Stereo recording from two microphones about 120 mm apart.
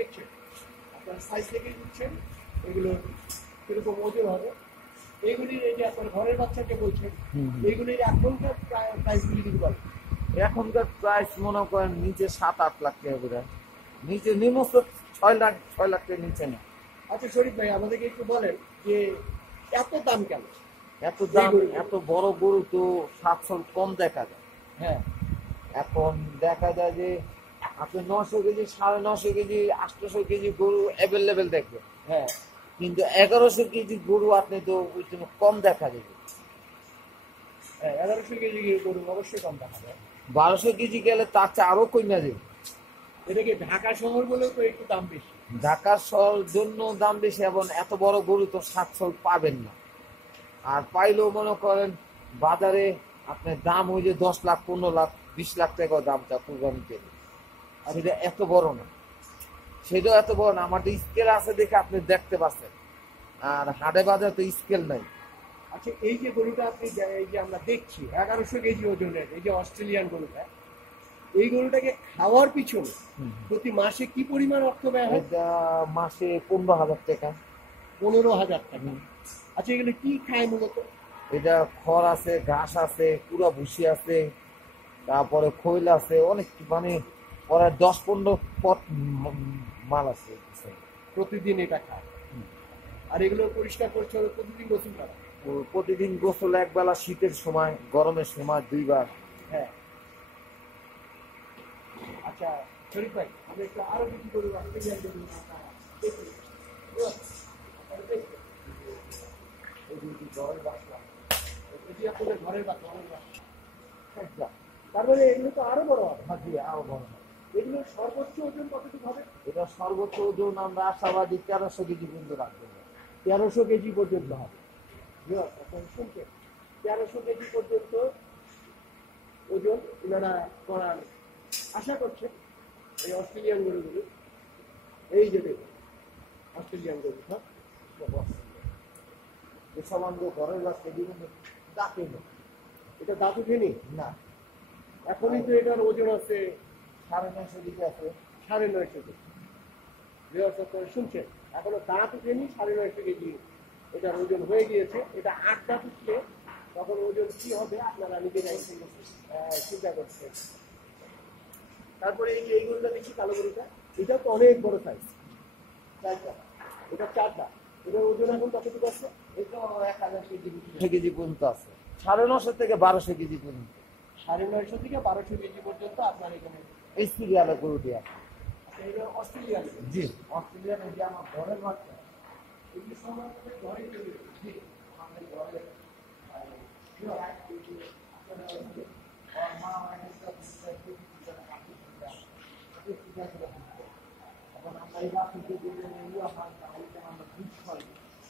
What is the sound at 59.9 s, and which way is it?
Speech, 30° right (ahead or behind).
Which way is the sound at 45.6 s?
25° right (ahead or behind).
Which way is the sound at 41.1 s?
35° right (ahead or behind).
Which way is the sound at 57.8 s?
35° right (ahead or behind).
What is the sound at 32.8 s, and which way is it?
Speech, 30° right (ahead or behind).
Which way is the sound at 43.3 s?
55° right (ahead or behind).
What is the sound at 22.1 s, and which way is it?
Speech, centre (ahead or behind).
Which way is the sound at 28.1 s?
35° right (ahead or behind).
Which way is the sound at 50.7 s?
25° right (ahead or behind).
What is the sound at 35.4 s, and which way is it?
A man's voice, 30° right (ahead or behind).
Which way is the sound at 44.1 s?
65° right (ahead or behind).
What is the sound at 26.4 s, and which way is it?
A man's voice, 35° right (ahead or behind).